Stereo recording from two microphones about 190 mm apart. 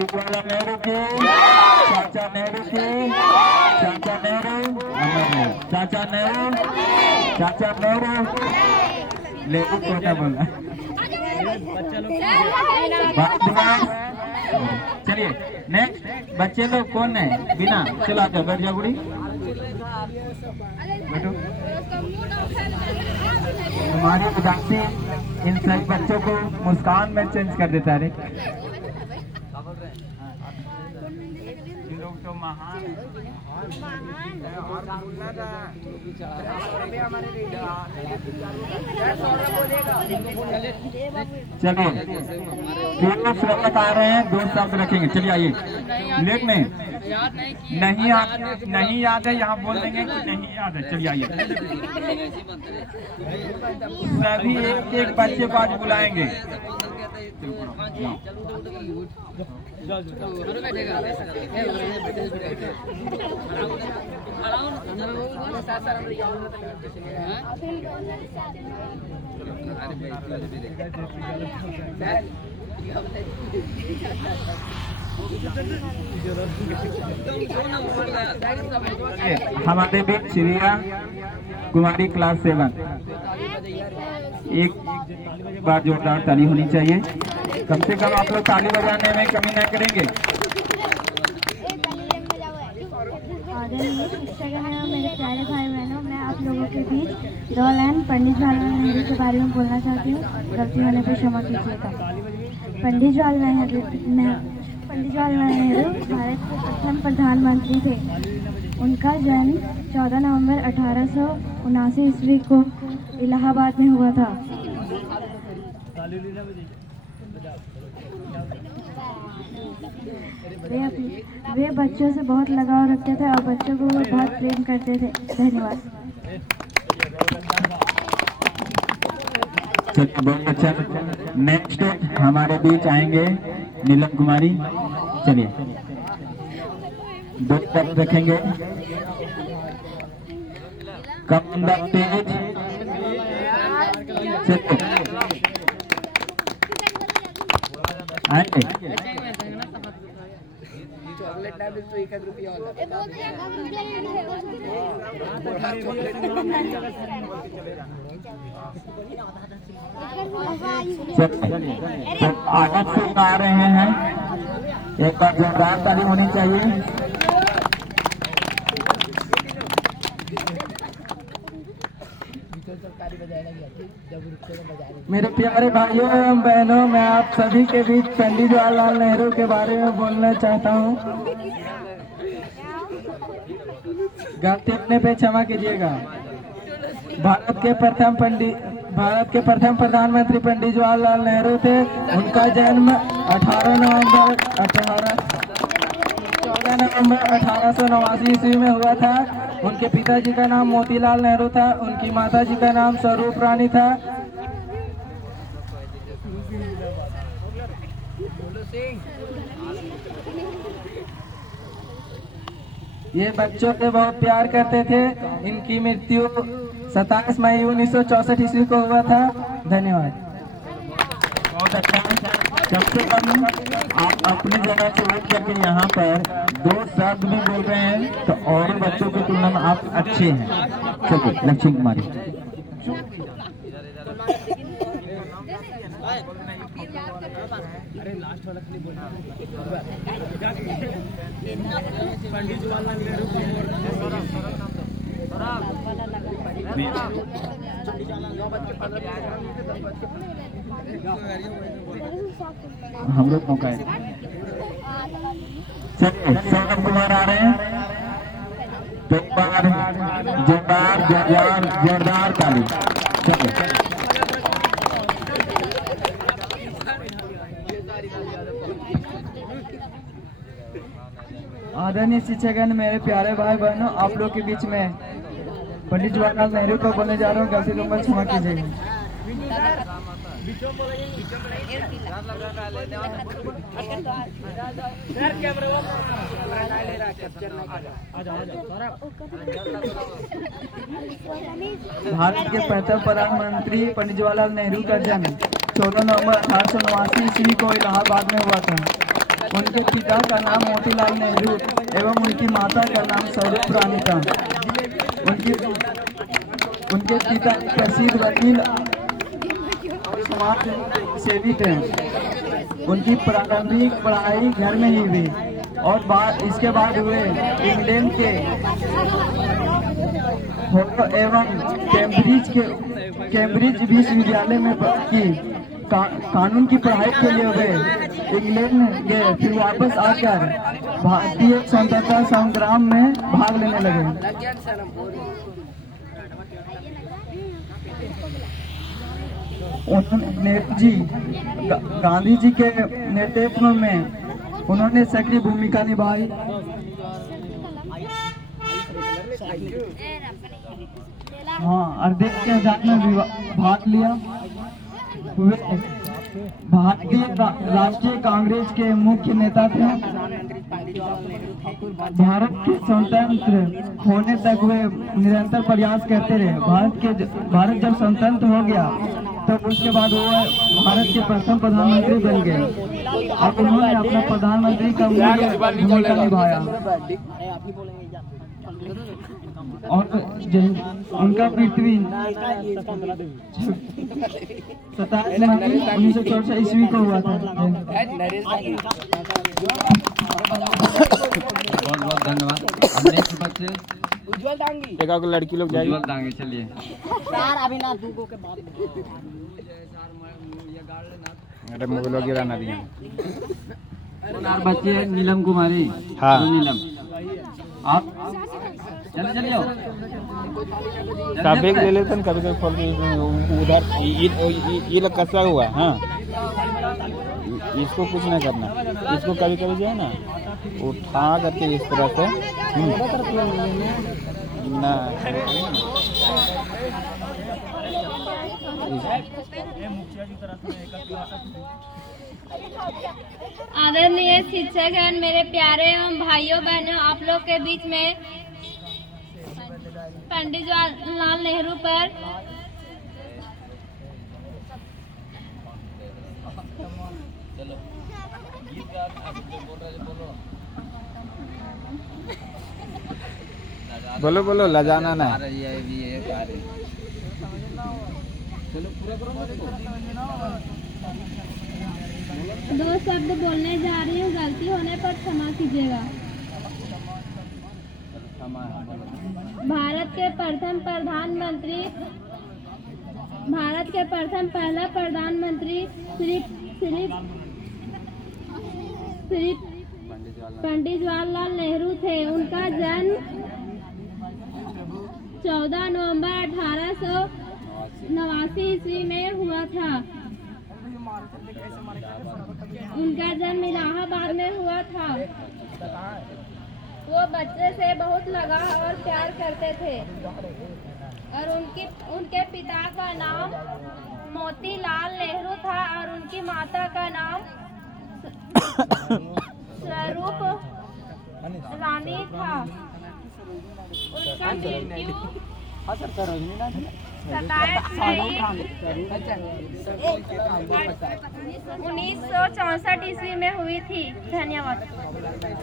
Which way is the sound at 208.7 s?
50° left (ahead or behind).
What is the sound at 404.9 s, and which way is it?
A man's voice, 25° right (ahead or behind).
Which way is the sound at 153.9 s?
50° right (ahead or behind).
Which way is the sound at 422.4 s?
45° right (ahead or behind).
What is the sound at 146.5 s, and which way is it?
Clapping, 35° left (ahead or behind).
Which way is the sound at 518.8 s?
45° left (ahead or behind).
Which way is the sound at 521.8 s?
35° left (ahead or behind).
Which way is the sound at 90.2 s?
55° right (ahead or behind).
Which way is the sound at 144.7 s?
50° left (ahead or behind).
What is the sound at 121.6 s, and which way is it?
A man's voice, 20° right (ahead or behind).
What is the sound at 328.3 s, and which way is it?
A woman's voice, 20° right (ahead or behind).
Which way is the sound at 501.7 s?
40° left (ahead or behind).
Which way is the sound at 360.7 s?
50° right (ahead or behind).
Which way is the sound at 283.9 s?
40° left (ahead or behind).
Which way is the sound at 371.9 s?
40° right (ahead or behind).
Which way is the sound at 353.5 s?
20° right (ahead or behind).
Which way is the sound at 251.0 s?
65° left (ahead or behind).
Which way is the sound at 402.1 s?
Centre (ahead or behind).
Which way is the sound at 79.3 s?
15° right (ahead or behind).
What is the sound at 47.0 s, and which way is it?
Speech, 60° left (ahead or behind).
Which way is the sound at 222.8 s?
50° left (ahead or behind).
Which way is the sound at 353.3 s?
45° right (ahead or behind).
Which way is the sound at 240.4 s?
60° left (ahead or behind).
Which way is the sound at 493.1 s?
60° left (ahead or behind).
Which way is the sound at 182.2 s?
55° left (ahead or behind).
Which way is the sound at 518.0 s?
5° right (ahead or behind).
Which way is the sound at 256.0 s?
15° right (ahead or behind).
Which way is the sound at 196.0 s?
55° left (ahead or behind).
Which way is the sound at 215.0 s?
20° right (ahead or behind).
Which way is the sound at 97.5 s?
20° right (ahead or behind).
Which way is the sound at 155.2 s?
60° left (ahead or behind).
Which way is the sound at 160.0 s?
25° left (ahead or behind).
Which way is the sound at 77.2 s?
60° left (ahead or behind).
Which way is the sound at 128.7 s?
50° right (ahead or behind).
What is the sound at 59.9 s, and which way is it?
Speech, 60° left (ahead or behind).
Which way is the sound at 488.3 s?
60° left (ahead or behind).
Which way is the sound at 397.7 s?
35° left (ahead or behind).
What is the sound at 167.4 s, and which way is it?
Run, 50° left (ahead or behind).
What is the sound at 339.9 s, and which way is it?
Speech, 15° right (ahead or behind).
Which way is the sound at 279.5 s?
50° left (ahead or behind).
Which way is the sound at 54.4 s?
15° right (ahead or behind).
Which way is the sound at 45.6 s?
55° left (ahead or behind).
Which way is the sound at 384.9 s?
20° right (ahead or behind).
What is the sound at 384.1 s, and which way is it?
A man's voice, 40° right (ahead or behind).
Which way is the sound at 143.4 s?
60° left (ahead or behind).